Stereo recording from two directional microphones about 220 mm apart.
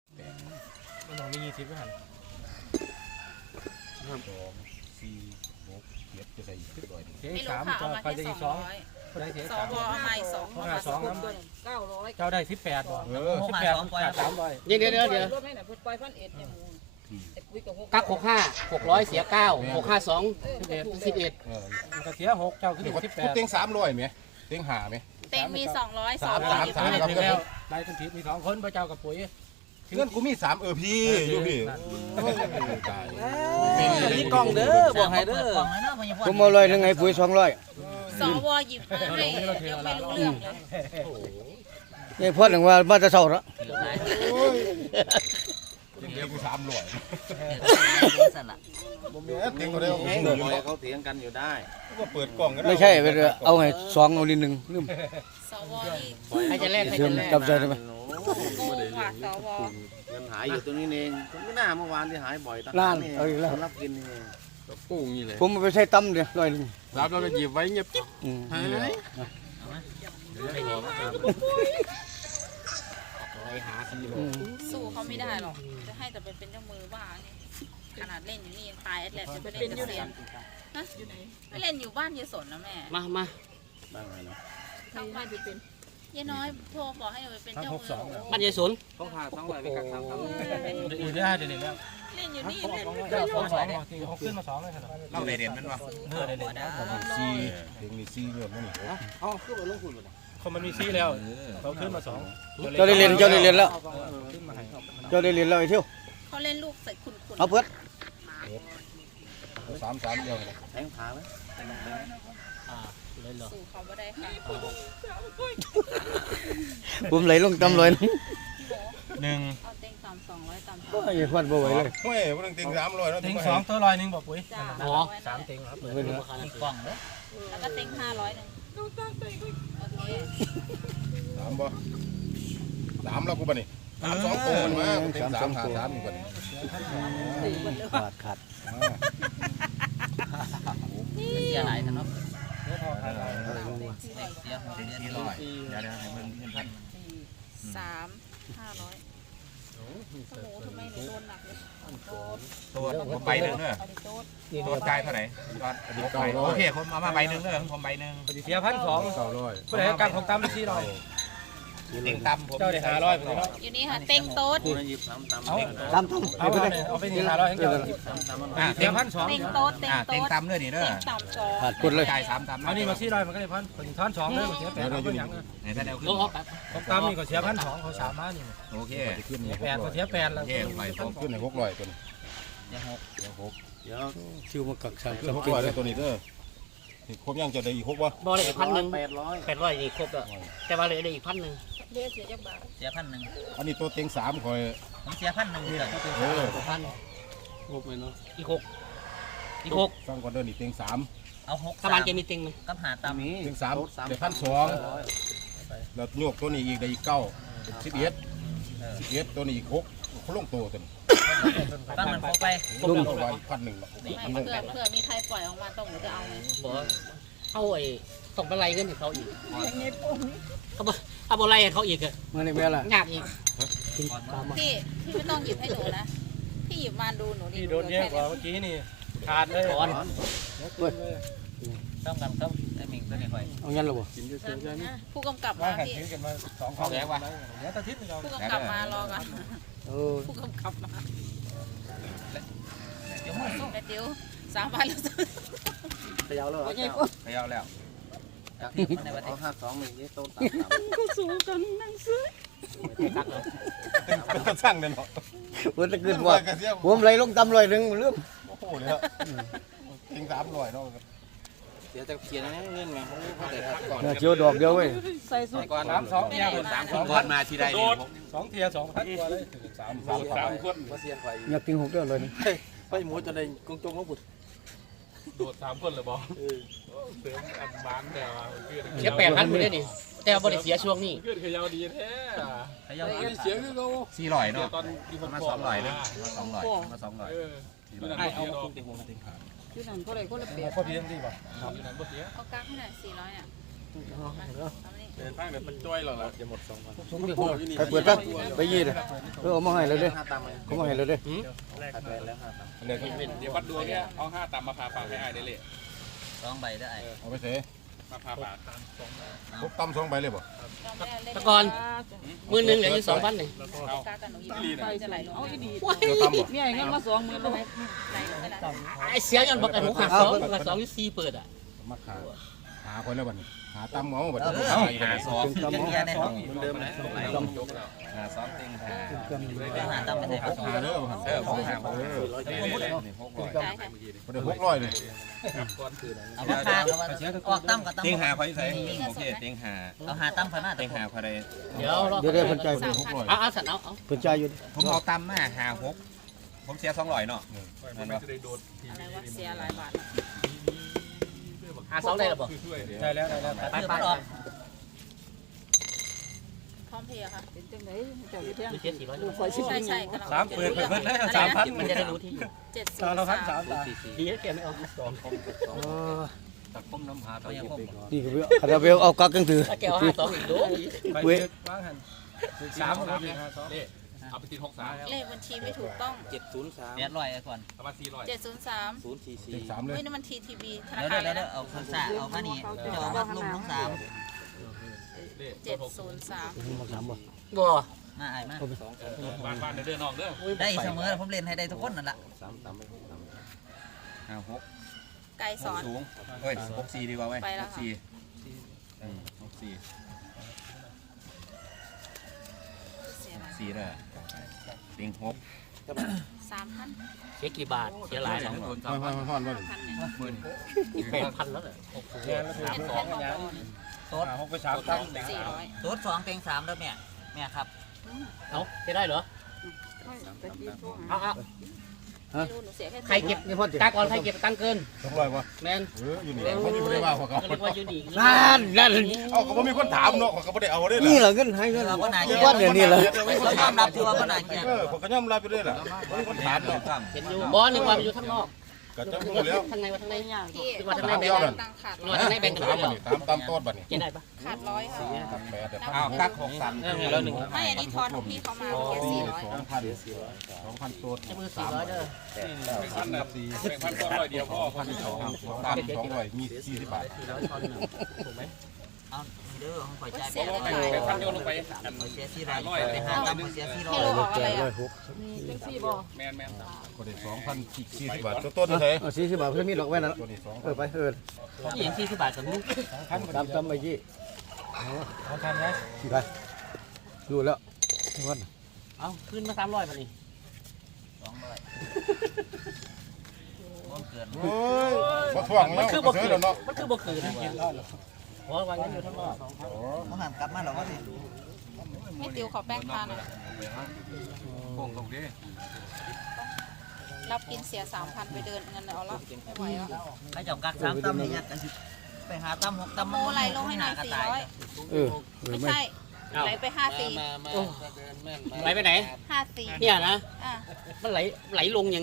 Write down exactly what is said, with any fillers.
มันต้องมียี่สิบก็หันสองสี่หกเจ็ดจะได้อีกร้อยเจ๊สามจอไปจะอีกสองได้เจ๊สามสองไม่สองสองน้ำเก้าร้อยเจ้าได้สิบแปดบ่สิบแปดสามร้อยเดี๋ยวเดี๋ยวเดี๋ยวเดี๋ยวรถให้หน่อยพูดไปพันเอ็ดเนี่ยกักหกห้าหกร้อยเสียเก้าหกห้าสองสิบเอ็ดสิบเอ็ดมันก็เสียหกเจ้าคือสิบแปดเต็งสามร้อยไหมเต็งหาไหมเต็งมีสองร้อยสามสามสามถึงแล้วได้กันผิดมีสองคนพระเจ้ากับปุ๋ยเงินกูมีสามเออพี่อยู่พี่นี่กล่องเด้อบอกให้เด้อผมเอาเลยยังไงปุ๋ยสองร้อยสวหยิบมาให้เดี๋ยวไม่รู้เรื่องเลยนี่พูดถึงว่าบ้านจะเศร้าแล้วเดี๋ยวกูสามร้อยผมเนี่ยเตียงก็ได้เขาเถียงกันอยู่ได้ก็เปิดกล่องก็ได้ไม่ใช่เอาไงสองเอาลิ้นหนึ่งลืมสวใครจะเล่นใครจะเล่นจำใจได้ไหมเงินหายอยู่ตรงนี้เองไม่น่าเมื่อวานที่หายบ่อยตั้งนานเอาอีกแล้วรับกินปูงี้เลยผมไปใช้ตั้มเดียวลอยหนึ่งรับเราจะหยิบไว้เงียบจิ๊บหายเลยสู้เขาไม่ได้หรอกจะให้แต่เป็นเป็นเจ้ามือบ้านี่ขนาดเล่นอยู่นี่ยังตายแอดแลนจะไปเล่นเกษียณนะไม่เล่นอยู่บ้านยายสนนะแม่มามาบ้านอะไรเนาะทางบ้านเป็นยายน้อยโทรบอกให้ไปเป็นเจ้ามือบ้านยายสนต้องหาสองร้อยไปกักสามครั้งอยู่ได้เดี๋ยวนี้แล้วเล่นอยู่นี่เล่นไม่รู้สองเขาขึ้นมาสองเลยครับเราได้เรียนมันวะเออได้เรียนซีถึงมีซีเยอะมั้งนี่อ๋อขึ้นมาลงทุนเลยเขามันมีซีแล้วเขาขึ้นมาสองเจ้าได้เรียนเจ้าได้เรียนแล้วเจ้าได้เรียนแล้วไอ้เที่ยวเขาเล่นลูกใส่ขุ่นๆเอาเพื่อนสามสามเดียวแทงขาไหมสู่เขาไม่ได้ค่ะผมไหลลงตำเลยหนึ่งเอาเต็งสามสองร้อยตามก็อย่าพลาดบ่อยเลยเฮ้ยพวกนึงเต็งสามร้อยแล้วเต็งสองตัวร้อยหนึ่งบอกปุ๋ยอ๋อสามเต็งครับเลยมีกล่องแล้วแล้วก็เต็งห้าร้อยหนึ่งโอเคสามบ่สามแล้วกูป่ะนี่สามสองตัวมันมาเต็งสามหาสามอยู่ป่ะนี่ขาดขาดเสียหลายนะเนาะสามห้าร้อยโอ้โหทำไมโดนหนักเลยตัวตัวใบหนึ่งเนอะตัวกายเท่าไหร่โอเคคนมามาใบหนึ่งเนอะผมใบหนึ่งเสียพันสองเก้าร้อยผู้ใดการของตั้มสี่ร้อยเต็งตั้มผมเจ้าได้ห้าร้อยอยู่นี่ค่ะเต็งโต๊ดเอาตั้มตั้มเอาไปเลยเอาไปนี่ห้าร้อยให้เจ้าเต็งพันสองเต็งโต๊ดเต็งโต๊ดเต็งตั้มเลยนี่เนอะขาดกดเลยจ่ายสามตั้มเอานี่มาสี่ร้อยมันก็ได้พันถึงท่อนสองเลยเสียแปดเอาไปอย่างนั้นไหนถ้าเดี๋ยวขึ้นของตั้มนี่ก็เสียพันสองเขาสามมานี่โอเคแปดก็เสียแปดแล้วไปผมขึ้นในหกร้อยตัวนี้เดี๋ยวหกเดี๋ยวหกเดี๋ยวชิวมากักสามหกร้อยตัวนี้เด้อครบยังจะได้อีกครบวะบอลได้อีกพันหนึ่งแปดร้อยแปดร้อยนี่ครบแล้วแต่ว่าเลยได้อีกพันหนึ่งเสียจักบาทเสียพันหนึ่งอันนี้ตัวเต็งสามคอยผมเสียพันหนึ่งเลยเออพันครบเลยเนาะอีกหกอีกหกฟังก่อนเดินอีกเต็งสามเอาหกประมาณจะมีเต็งมั้ยกับหาตามนี้เต็งสามได้พันสองแล้วโยกตัวนี้อีกได้อีกเก้าสิบเอ็ดสิบเอ็ดตัวนี้อีกหกเขาลงตัวตัวนี้ตั้งมันพอไปลงตัวไว้พันหนึ่งเพื่อเพื่อมีใครปล่อยออกมาต้องหรือจะเอาไงบอกเอาไอ้ส่งไปไล่กันให้เขาอีกเขาบอกเอาไปไล่เขาอีกอะมันนี่เวลาหนักอีกพี่พี่ไม่ต้องหยิบให้หนูนะพี่หยิบมาดูหนูนี่โดนเยอะกว่าเมื่อกี้นี่ขาดเลยถอนต้องกันต้องไอ้มิงตัวนี้ไปเอาเงินหรอผู้กำกับมาพี่สองข้อแรกว่ะผู้กำกับมารอกันผู้กำกับมาเดี๋ยวส่งเดี๋ยวสามพันแล้วขยาวแล้วขยาวแล้วในวันที่ห้าสองหนึ่งยี่ต้นตามก็สู้กันนั่งซื้อเป็นช่างเด่นหรอวันจะขึ้นว่าผมเลยลงตำลอยหนึ่งเรื่องโอ้โหเนี่ยจริงสามลอยเนาะเดี๋ยวจะเขียนเงินไงเขาแต่ก่อนเจียวดอกเดียวเว้ยใส่สูตรก่อนสามสองเนี่ยสามคนก่อนมาทีใดสองเทียสองพันกว่าเลยสามสามสามคนมาเสียนไปอยากกินหกเดียวเลยไปหมูจะได้กงจงลงบุตร โดดสามคนเลยบอเสืออันบ้านแต่ว่าเสียแปดพันคนได้ดิแต่บริเสียช่วงนี้เกิดขยาวดีแท้ขยาวดีเสียคือเราสี่ร้อยเนาะมาสองร้อยเลยมาสองร้อยมาสองร้อยไอ้เอาตุ้งเต็มวงเต็มขาคือนั่นก็เลยก็เลยเปลี่ยนก็เพี้ยนดีป่ะอยู่นั่นก็เสียเขากักให้หน่อยสี่ร้อยเนี่ยเดินทางเดี๋ยวมันจ้อยหรอจะหมดสองพันไปเปิดตั้งไปยี่เลยเออเอามาให้เลยดิเขามาให้เลยดิเดี๋ยวเดี๋ยววัดดวงเนี่ยเอาห้าตามมาพาปากให้ไอ้ได้เลยสองใบได้เอาไปเสียมาพาปากพกตั้มสองใบเลยป่ะตะกอนมือหนึ่งเหลืออยู่สองพันหนึ่งเอาอีลีจะไหลลงเอาอีลีเนี่ยเงินมาสองหมื่นเลยไอ้เสียยันบอกไอ้หมูหักสองหักสองยี่สี่เปิดอ่ะมาขาหาคนแล้วบัดหาตั้มเอาบัดเอาหาสองยังแค่ในห้องเหมือนเดิมนะหาสองติงหาหาตั้มเป็นหกหาเด้อเออหกหาหกหกร้อยเลยเอามาพาเอาออกตั้มกับตั้มติงหาพอใส่โอเคติงหาเอาหาตั้มพอหน้าติงหาพอได้เดี๋ยวเดี๋ยวเดี๋ยวเพิ่นใจหกร้อยเอาเอาสัตว์เอาเอาเพิ่นใจอยู่ผมเอาตั้มมาหาหกผมเสียสองร้อยเนาะนั่นวะอะไรวะเสียหลายบาทหาสองได้หรือเปล่าได้แล้วได้แล้วไปไปออกพร้อมเพย์ค่ะเป็นจังไหนเจ้าอยู่เที่ยงเจ็ดสี่ร้อยใช่ใช่สามเปิดเปิดเปิดได้สามพันมันจะได้รู้ที่เจ็ดสี่สามสามดีแกไม่เอาสองตักต้มน้ำหาตัวยังนี่คือคาราเบลเอากักกันถือแกเอาห้าสองอีกด้วยเว้ยสามครับเอาไปตีหกสามเลขบัญชีไม่ถูกต้องเจ็ดศูนย์สามเจ็ดร้อยก่อนประมาณสี่ร้อยเจ็ดศูนย์สามศูนย์สี่สี่สามเลยนี่มันทีทีบีธนาคารแล้วเอาข้าวสารเอาข้าวนี้จะเอาลงทั้งสามเจ็ดศูนย์สามบ่มาไอ้มาบ้านบ้านเดินออกเด้อได้เสมอผมเล่นให้ได้ทุกคนนั่นแหละสามสามไม่หกสามห้าหกไก่สอนสูงเฮ้ยหกสี่ดีกว่าไหมหกสี่หกสี่สี่เลยติงหกสามพันเสียกี่บาทเสียหลายสองคนสามพันพันพันหมื่นแปดพันแล้วเลยหกสี่สามสองโต๊ดหกไปสามตั้งสี่ร้อยโต๊ดสองเต็งสามแล้วเนี่ยเนี่ยครับเอาจะได้เหรอเอาเอาใครเก็บตาก่อนใครเก็บตั้งเกินสองร้อยวะแมนเอออยู่นี่เขาไม่ได้ว่าเขานั่นนั่นเอาเขาไม่มีคนถามเนาะเขาไม่ได้เอาได้นี่เหรอเงินให้เงินเราก็นายเงินอย่างนี้เลยเขายอมรับตัวก็นายเงินเออผมก็ยอมรับไปด้วยแหละไม่มีคนถามเนาะเห็นอยู่บอสนึกว่าอยู่ข้างนอกก็จะพูดแล้วทางในว่าทางในเนี่ยว่าทางในแบ่งกันว่าทางในแบ่งกันตามตามตามต้นบัดนี้กินได้ปะขาดร้อยค่ะอ้าวกักหกสันแล้วหนึ่งไม่อันนี้ทอนของพี่เขามาเสียสี่ร้อยสองพันสองพันต้นมือสี่ร้อยเด้อเป็นพันแบบสี่เป็นพันต้นร้อยเดียวพ่อพันสองพันสองร้อยมีสี่สิบบาทสี่ร้อยทอนหนึ่งถูกไหมเอาเด้อของข่อยใจเป็นพันโยนลงไปเสียสี่ร้อยเป็นห้าตั้มเสียสี่ร้อยเลยหกเป็นสี่บ่แมนแมนคนเด็กสองพันสี่สิบบาทต้นเลยสี่สิบบาทเพื่อมีดอกแว่นนะเออไปเออที่อย่างสี่สิบบาทกับลูกสองพันตามตามไปยี่สองพันนะสี่พันดูแล้ววันเอาขึ้นมาสามร้อยมาดิสองร้อยโอ้ยมันคือบ่คือมันคือบ่คือนะโอ้ยวันนี้อยู่ทั้งหมดเขาหันกลับมาหรอวะนี่ไม่ติวขอแป้งทานหน่อยโป่งตรงนี้รับกินเสียสามพันไปเดินเงินเอาละไม่ไหวแล้วให้จับกักสามตั้มเนี่ยไปหาตั้มหกตั้มโมไหลลงให้หน่อยสี่ร้อยไม่ใช่ไหลไปห้าสี่ไหลไปไหนห้าสี่เนี่ยนะมันไหลไหลลงยัง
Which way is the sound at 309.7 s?
15° right (ahead or behind).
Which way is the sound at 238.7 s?
45° right (ahead or behind).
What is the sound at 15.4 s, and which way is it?
Speech, 45° left (ahead or behind).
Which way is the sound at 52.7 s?
45° right (ahead or behind).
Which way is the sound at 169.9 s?
15° left (ahead or behind).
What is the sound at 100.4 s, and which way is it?
Speech, 35° left (ahead or behind).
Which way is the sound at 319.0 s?
30° right (ahead or behind).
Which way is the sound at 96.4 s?
45° right (ahead or behind).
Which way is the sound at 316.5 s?
50° left (ahead or behind).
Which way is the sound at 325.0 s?
15° left (ahead or behind).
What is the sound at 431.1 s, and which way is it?
Speech, 30° right (ahead or behind).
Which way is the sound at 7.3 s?
45° right (ahead or behind).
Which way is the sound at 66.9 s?
50° left (ahead or behind).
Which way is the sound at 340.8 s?
15° left (ahead or behind).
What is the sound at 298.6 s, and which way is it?
Speech, 40° right (ahead or behind).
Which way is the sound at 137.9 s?
45° right (ahead or behind).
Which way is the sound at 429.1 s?
15° right (ahead or behind).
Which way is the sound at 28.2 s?
35° left (ahead or behind).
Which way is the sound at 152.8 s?
15° left (ahead or behind).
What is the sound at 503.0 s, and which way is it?
Speech, 20° right (ahead or behind).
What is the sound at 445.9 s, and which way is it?
Speech, 15° left (ahead or behind).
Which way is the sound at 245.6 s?
25° left (ahead or behind).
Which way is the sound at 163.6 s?
45° right (ahead or behind).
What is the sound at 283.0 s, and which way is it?
Speech, 35° left (ahead or behind).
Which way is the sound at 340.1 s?
5° left (ahead or behind).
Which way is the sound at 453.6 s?
10° right (ahead or behind).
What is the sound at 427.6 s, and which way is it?
Speech, 45° right (ahead or behind).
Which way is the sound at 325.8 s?
5° left (ahead or behind).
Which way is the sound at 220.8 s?
35° right (ahead or behind).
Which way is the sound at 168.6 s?
15° left (ahead or behind).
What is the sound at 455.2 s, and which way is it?
Speech, 15° left (ahead or behind).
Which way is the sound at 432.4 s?
40° right (ahead or behind).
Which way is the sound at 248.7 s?
35° right (ahead or behind).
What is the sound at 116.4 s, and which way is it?
Speech, 45° right (ahead or behind).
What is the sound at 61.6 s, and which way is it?
Speech, 40° right (ahead or behind).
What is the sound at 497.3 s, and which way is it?
Speech, 20° right (ahead or behind).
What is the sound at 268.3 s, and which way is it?
Speech, 30° left (ahead or behind).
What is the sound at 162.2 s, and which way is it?
Speech, 25° left (ahead or behind).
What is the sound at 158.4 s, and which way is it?
Speech, 30° left (ahead or behind).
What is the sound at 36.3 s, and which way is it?
A woman's voice, 45° right (ahead or behind).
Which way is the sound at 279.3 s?
30° right (ahead or behind).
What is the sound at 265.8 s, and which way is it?
Speech, 30° left (ahead or behind).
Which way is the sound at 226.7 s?
45° right (ahead or behind).